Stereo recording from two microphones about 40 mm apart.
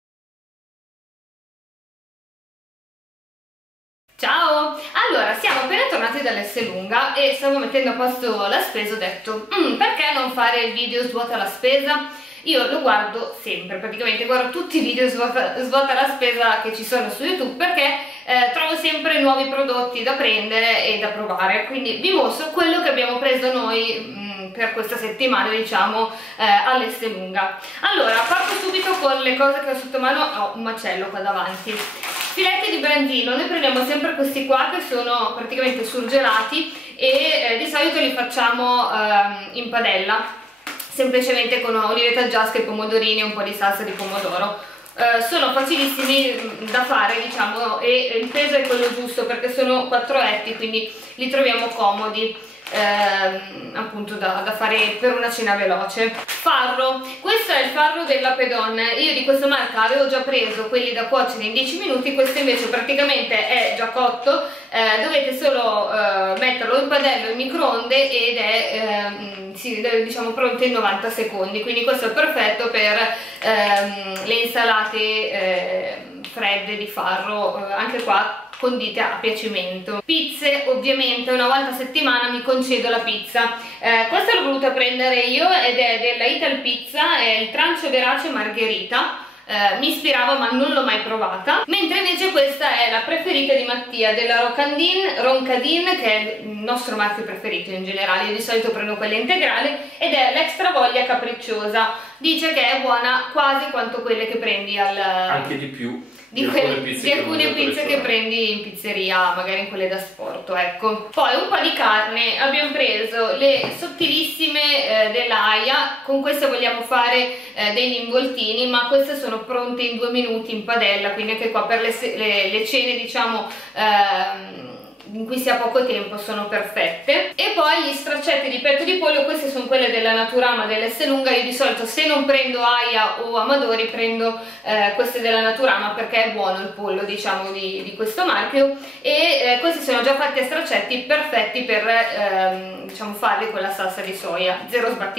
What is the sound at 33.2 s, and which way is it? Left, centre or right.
Speech, centre.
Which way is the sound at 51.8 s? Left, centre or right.
Centre.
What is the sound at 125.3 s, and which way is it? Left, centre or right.
Speech, centre.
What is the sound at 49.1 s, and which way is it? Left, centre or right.
A woman's voice, centre.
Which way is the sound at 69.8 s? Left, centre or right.
Centre.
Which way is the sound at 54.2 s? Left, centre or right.
Centre.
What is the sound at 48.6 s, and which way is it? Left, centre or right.
Speech, centre.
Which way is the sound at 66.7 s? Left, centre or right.
Centre.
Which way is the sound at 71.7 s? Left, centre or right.
Centre.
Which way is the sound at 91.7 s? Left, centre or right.
Centre.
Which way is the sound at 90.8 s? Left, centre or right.
Centre.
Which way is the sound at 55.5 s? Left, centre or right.
Centre.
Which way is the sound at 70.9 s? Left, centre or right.
Centre.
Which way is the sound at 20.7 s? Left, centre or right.
Centre.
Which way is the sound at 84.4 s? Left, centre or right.
Centre.